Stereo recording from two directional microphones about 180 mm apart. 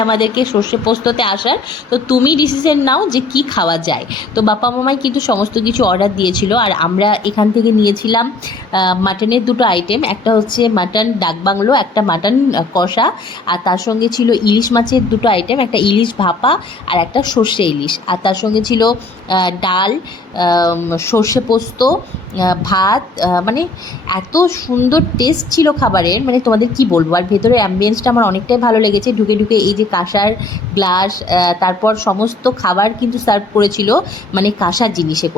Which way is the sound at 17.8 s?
25° left (ahead or behind).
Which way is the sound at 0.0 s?
25° left (ahead or behind).